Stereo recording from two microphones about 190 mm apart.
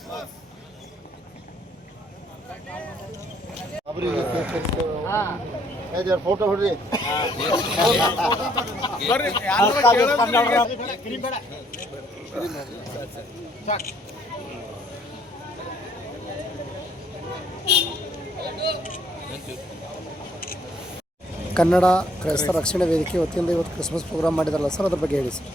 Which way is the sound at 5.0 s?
15° left (ahead or behind).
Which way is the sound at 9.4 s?
5° left (ahead or behind).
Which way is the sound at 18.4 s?
55° right (ahead or behind).